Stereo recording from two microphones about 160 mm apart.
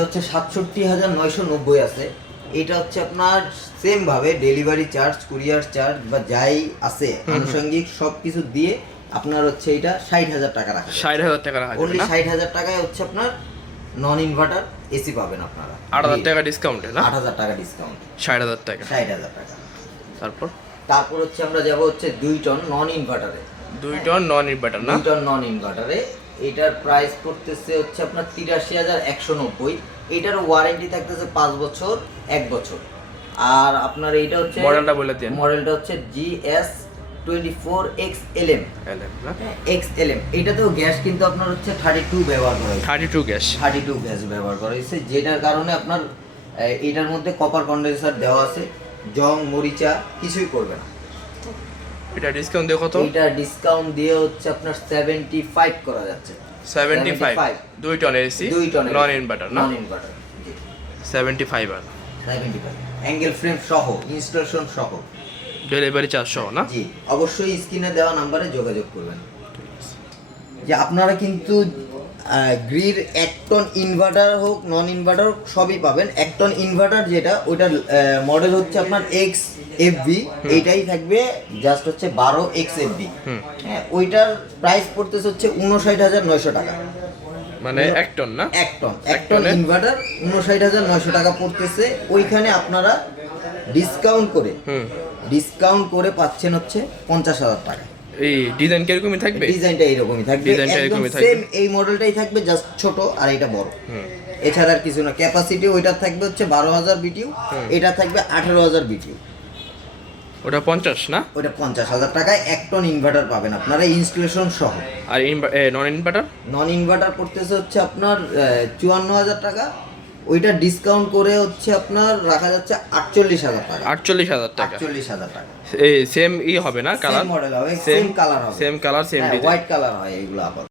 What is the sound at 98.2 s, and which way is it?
A man's voice, 10° right (ahead or behind).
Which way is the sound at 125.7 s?
10° right (ahead or behind).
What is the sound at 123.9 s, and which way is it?
A man's voice, 10° right (ahead or behind).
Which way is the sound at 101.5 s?
90° left.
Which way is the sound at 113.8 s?
85° left.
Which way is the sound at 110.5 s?
5° right (ahead or behind).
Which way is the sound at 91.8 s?
90° left.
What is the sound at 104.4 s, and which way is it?
Speech, 90° left.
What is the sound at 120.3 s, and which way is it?
Speech, 90° left.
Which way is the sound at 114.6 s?
65° left (ahead or behind).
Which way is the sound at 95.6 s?
90° left.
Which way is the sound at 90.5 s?
90° left.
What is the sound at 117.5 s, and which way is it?
Speech, 90° left.